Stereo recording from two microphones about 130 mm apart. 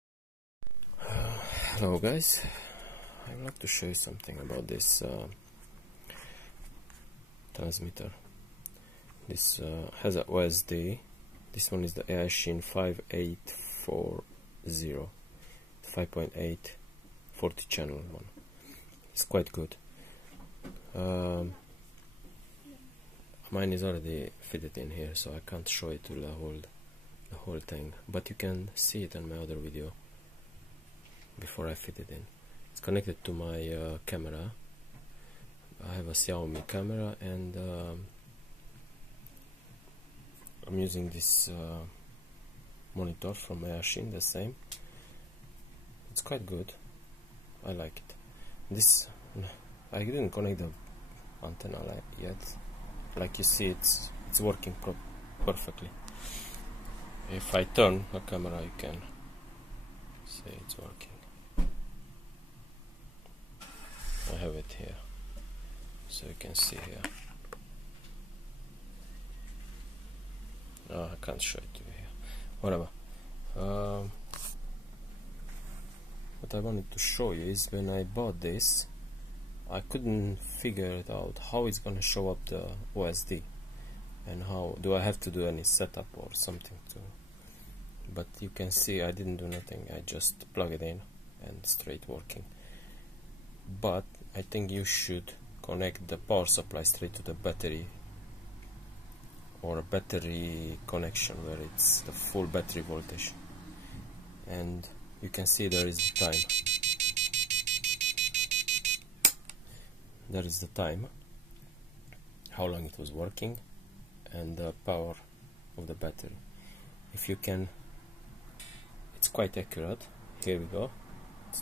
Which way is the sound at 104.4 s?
20° left (ahead or behind).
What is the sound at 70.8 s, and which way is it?
Speech, centre (ahead or behind).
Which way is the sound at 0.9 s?
15° left (ahead or behind).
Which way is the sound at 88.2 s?
20° left (ahead or behind).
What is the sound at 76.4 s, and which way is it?
Speech, 20° left (ahead or behind).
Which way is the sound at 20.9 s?
20° left (ahead or behind).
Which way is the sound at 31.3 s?
15° left (ahead or behind).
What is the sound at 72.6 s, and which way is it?
Speech, centre (ahead or behind).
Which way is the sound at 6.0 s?
15° left (ahead or behind).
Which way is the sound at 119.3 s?
15° left (ahead or behind).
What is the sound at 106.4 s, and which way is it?
Alarm, 60° right (ahead or behind).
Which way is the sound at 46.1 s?
20° left (ahead or behind).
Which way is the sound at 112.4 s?
15° left (ahead or behind).